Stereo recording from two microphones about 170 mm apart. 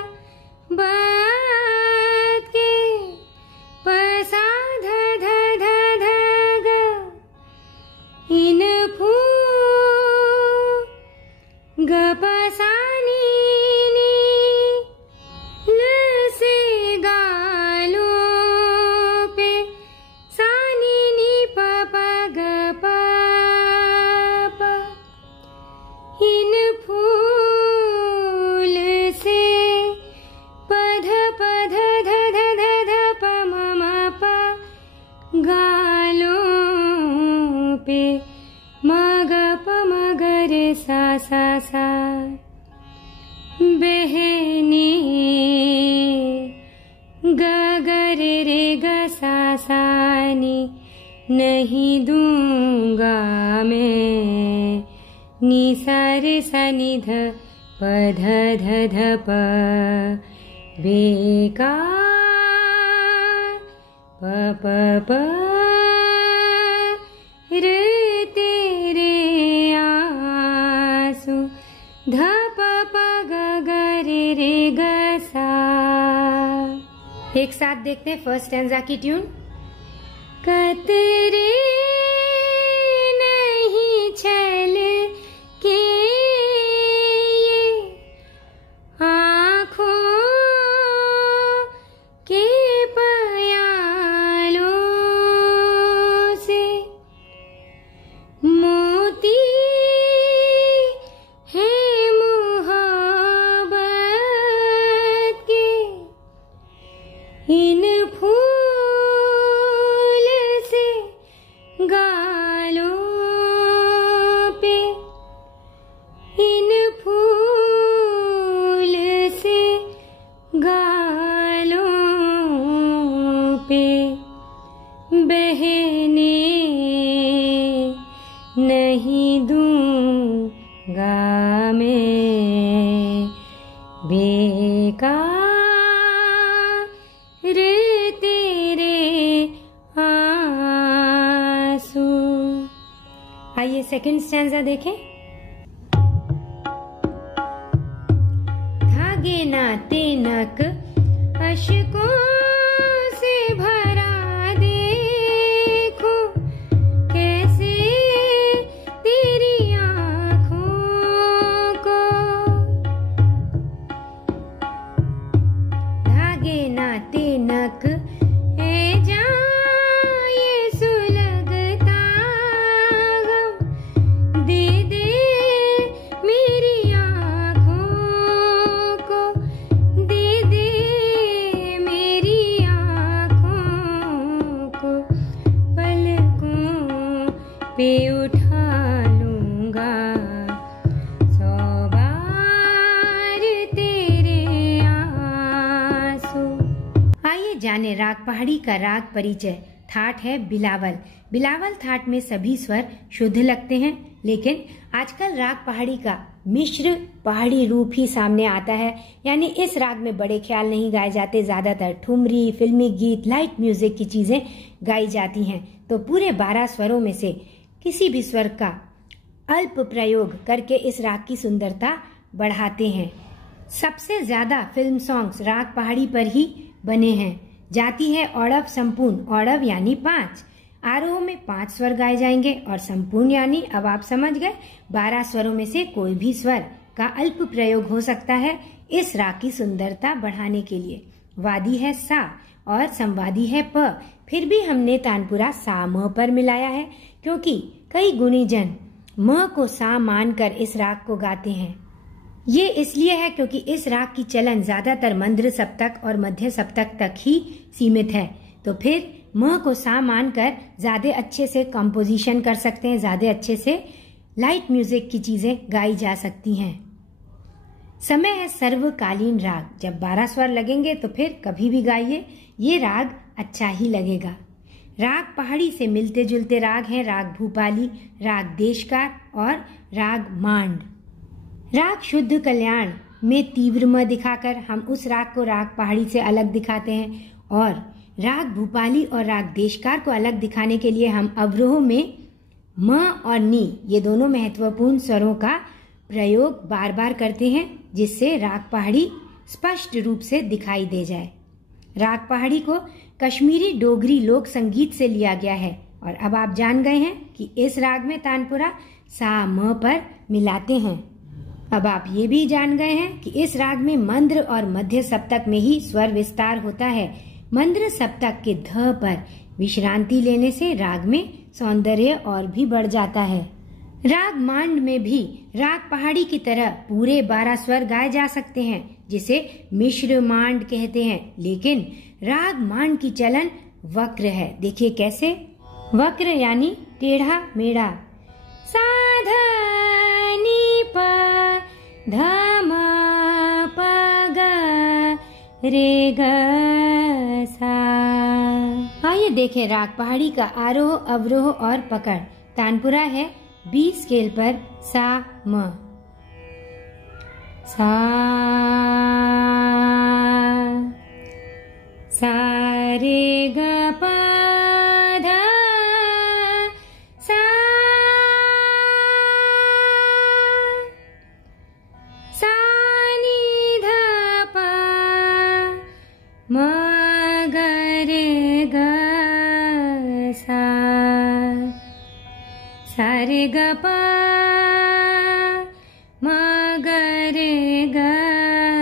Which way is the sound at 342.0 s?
35° left (ahead or behind).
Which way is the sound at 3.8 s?
60° left (ahead or behind).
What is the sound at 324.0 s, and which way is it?
A woman's voice, 50° left (ahead or behind).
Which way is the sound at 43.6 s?
50° left (ahead or behind).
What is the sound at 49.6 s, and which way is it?
Music, 50° left (ahead or behind).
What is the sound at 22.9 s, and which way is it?
Music, 60° left (ahead or behind).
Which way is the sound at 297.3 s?
50° left (ahead or behind).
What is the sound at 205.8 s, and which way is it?
A woman's voice, 40° left (ahead or behind).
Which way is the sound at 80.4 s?
50° left (ahead or behind).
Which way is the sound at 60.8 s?
50° left (ahead or behind).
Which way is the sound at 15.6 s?
70° left (ahead or behind).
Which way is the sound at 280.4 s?
30° left (ahead or behind).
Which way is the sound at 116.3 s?
50° left (ahead or behind).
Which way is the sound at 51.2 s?
50° left (ahead or behind).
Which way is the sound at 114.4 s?
45° left (ahead or behind).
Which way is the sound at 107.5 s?
50° left (ahead or behind).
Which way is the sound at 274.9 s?
45° left (ahead or behind).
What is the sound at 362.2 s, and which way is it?
Music, 35° left (ahead or behind).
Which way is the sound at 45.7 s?
50° left (ahead or behind).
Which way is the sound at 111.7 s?
50° left (ahead or behind).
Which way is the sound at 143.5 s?
40° left (ahead or behind).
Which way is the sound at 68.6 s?
55° left (ahead or behind).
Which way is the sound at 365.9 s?
45° left (ahead or behind).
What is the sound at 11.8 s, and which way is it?
Music, 55° left (ahead or behind).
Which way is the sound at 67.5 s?
55° left (ahead or behind).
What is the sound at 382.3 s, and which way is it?
Music, 65° left (ahead or behind).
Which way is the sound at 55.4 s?
50° left (ahead or behind).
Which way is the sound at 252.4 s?
45° left (ahead or behind).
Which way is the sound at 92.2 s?
65° left (ahead or behind).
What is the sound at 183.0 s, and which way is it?
Music, 50° left (ahead or behind).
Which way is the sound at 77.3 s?
45° left (ahead or behind).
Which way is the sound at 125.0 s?
45° left (ahead or behind).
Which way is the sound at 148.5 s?
45° left (ahead or behind).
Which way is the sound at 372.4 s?
55° left (ahead or behind).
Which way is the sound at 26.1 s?
60° left (ahead or behind).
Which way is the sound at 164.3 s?
20° left (ahead or behind).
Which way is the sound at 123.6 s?
50° left (ahead or behind).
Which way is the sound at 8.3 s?
55° left (ahead or behind).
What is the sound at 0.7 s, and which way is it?
Female singing, 65° left (ahead or behind).